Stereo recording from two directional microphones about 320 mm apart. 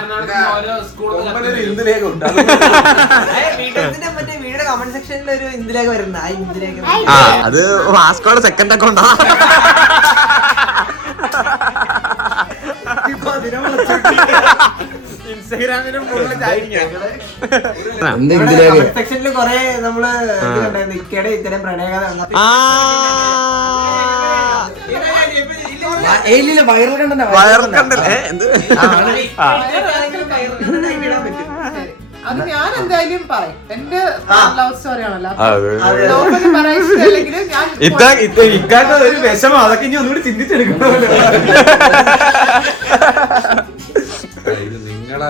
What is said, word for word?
ഇന്ദിലേക്ക് ഉണ്ട് മറ്റേ video comment സെക്ഷനിൽ ഒരു ഇന്ദിലേക്ക് വരുന്ന ആ ഇന്ദിലേക്ക് അത് വാസ്കോയുടെ സെക്കൻഡ് അക്കൗണ്ടാ. ഇൻസ്റ്റാഗ്രാമിലും സെക്ഷനിൽ കൊറേ നമ്മള് ഇക്കടെ ഇത്തരം പ്രണയകഥ വൈറൽ കണ്ടല്ലേ വൈറൽ കണ്ടല്ലേ എന്ത് അത് ഞാൻ എന്തായാലും പറയും. എന്റെ ലവ് സ്റ്റോറി ആണല്ലോ ഇക്കാരുടെ ഒരു വിഷമം അതൊക്കെ ഇനി ഒന്നുകൂടി ചിന്തിച്ചെടുക്കണമല്ലോ.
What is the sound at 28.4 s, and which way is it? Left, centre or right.
Speech, centre.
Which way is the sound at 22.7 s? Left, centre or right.
Centre.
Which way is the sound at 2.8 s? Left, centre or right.
Centre.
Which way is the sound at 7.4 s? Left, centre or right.
Centre.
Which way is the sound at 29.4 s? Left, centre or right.
Centre.